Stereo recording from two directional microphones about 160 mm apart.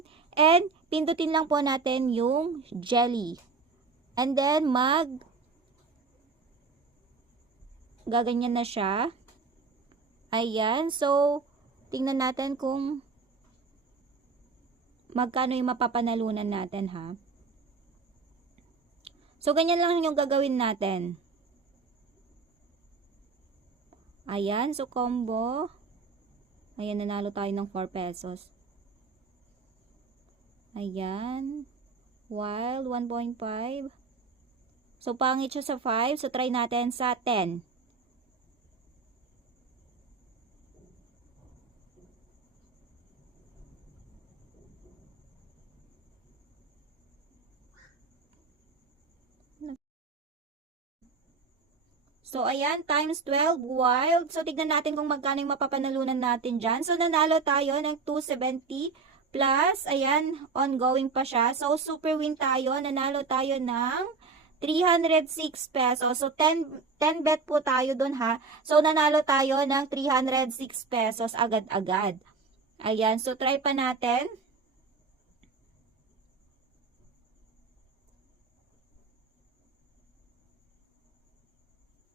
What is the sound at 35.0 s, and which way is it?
Speech, 35° right (ahead or behind).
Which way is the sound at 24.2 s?
35° right (ahead or behind).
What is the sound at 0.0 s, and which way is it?
A woman's voice, 35° right (ahead or behind).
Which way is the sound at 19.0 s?
40° right (ahead or behind).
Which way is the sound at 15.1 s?
35° right (ahead or behind).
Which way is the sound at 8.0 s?
35° right (ahead or behind).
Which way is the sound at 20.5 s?
35° right (ahead or behind).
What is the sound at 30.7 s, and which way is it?
Speech, 35° right (ahead or behind).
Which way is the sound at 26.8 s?
35° right (ahead or behind).